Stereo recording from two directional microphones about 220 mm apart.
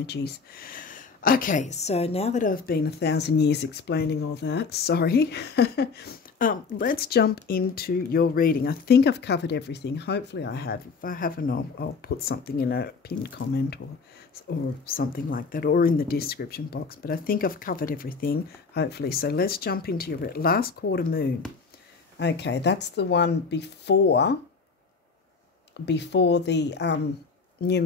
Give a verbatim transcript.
energies. Okay, so now that I've been a thousand years explaining all that, sorry, um, let's jump into your reading. I think I've covered everything. Hopefully I have. If I haven't, I'll, I'll put something in a pinned comment or, or something like that, or in the description box. But I think I've covered everything, hopefully. So let's jump into your last quarter moon. Okay, that's the one before, before the um, new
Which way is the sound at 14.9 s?
40° left (ahead or behind).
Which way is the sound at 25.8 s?
50° left (ahead or behind).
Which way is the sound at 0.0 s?
50° left (ahead or behind).